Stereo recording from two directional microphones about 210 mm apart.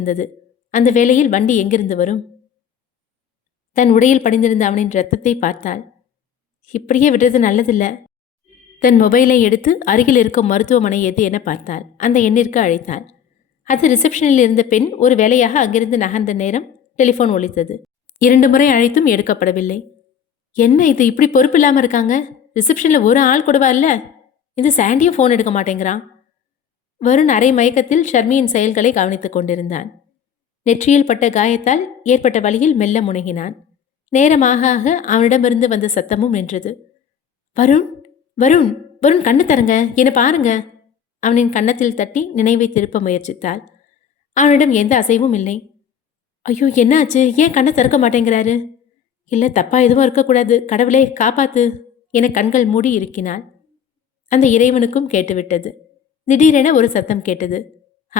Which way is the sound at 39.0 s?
35° left (ahead or behind).